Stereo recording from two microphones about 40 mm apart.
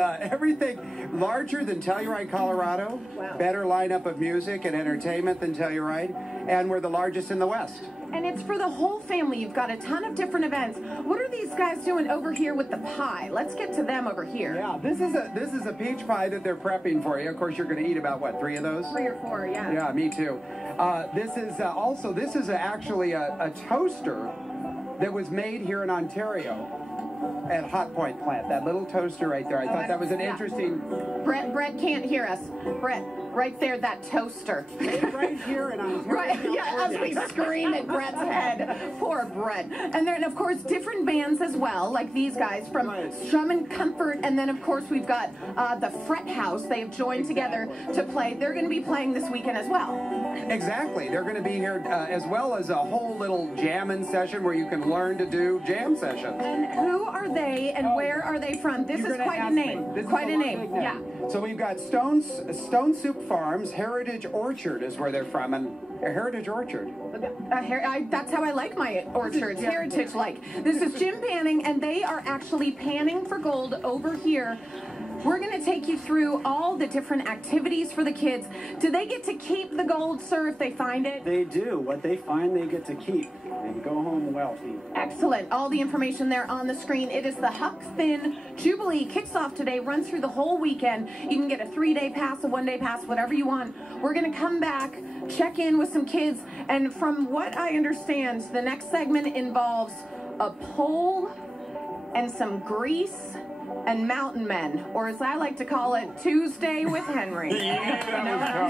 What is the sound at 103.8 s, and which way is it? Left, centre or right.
A woman's voice, centre.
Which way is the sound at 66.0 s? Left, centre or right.
Centre.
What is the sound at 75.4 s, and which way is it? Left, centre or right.
A woman's voice, centre.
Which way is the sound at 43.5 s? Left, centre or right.
Centre.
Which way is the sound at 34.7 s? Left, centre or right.
Centre.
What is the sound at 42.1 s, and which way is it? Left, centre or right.
A woman's voice, centre.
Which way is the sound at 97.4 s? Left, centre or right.
Centre.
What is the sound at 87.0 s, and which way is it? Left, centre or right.
A woman's voice, centre.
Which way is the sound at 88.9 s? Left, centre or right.
Centre.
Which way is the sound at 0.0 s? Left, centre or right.
Centre.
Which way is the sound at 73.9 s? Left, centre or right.
Centre.